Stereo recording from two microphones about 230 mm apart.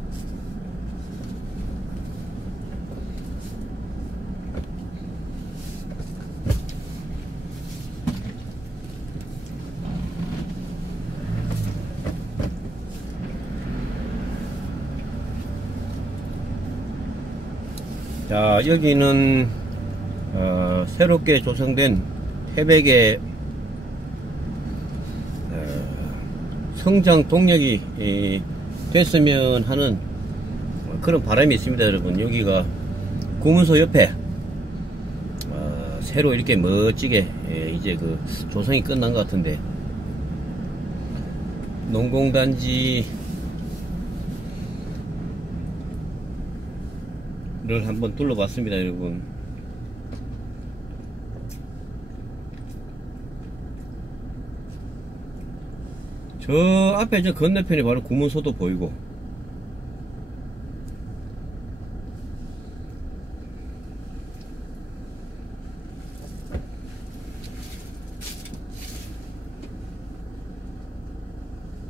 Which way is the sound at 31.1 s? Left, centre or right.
Centre.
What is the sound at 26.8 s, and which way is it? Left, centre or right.
Speech, centre.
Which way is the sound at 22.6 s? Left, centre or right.
Centre.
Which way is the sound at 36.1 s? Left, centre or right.
Centre.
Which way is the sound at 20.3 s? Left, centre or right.
Centre.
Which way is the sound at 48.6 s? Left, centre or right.
Left.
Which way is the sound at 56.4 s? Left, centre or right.
Left.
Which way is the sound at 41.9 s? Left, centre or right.
Centre.